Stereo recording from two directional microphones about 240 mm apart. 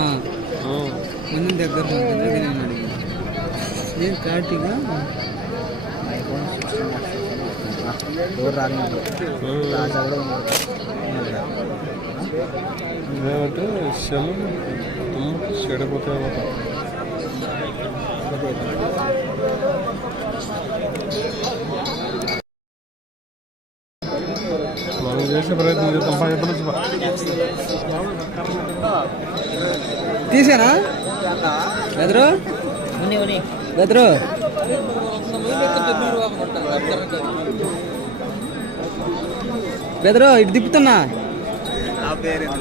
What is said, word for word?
కొంచెం దగ్గర నేను కాటిగా రాజా కూడా ఏమంటే శలం చెడిపోతాయి మనం చేసే ప్రయత్నం చేద్దాం. తీసానా బెదరు బెదరు బెదరు ఇటు తిప్పుతున్నా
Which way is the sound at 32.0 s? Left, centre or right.
Right.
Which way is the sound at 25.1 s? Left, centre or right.
Centre.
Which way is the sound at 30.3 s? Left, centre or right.
Right.